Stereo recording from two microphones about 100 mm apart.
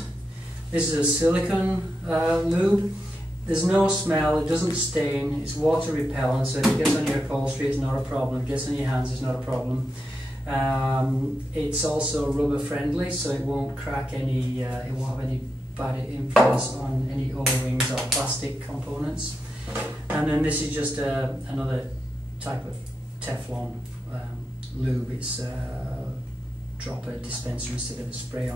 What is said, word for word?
This is a silicone uh, lube. There's no smell, it doesn't stain, it's water repellent, so if it gets on your upholstery it's not a problem, if it gets on your hands it's not a problem. Um, it's also rubber friendly, so it won't crack any, uh, it won't have any bad influence on any O-rings or plastic components. And then this is just uh, another type of Teflon um, lube. It's a dropper dispenser instead of a spray on.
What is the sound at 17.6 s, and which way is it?
Speech, 5° right (ahead or behind).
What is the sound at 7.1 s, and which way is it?
A man's voice, 10° right (ahead or behind).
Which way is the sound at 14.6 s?
10° right (ahead or behind).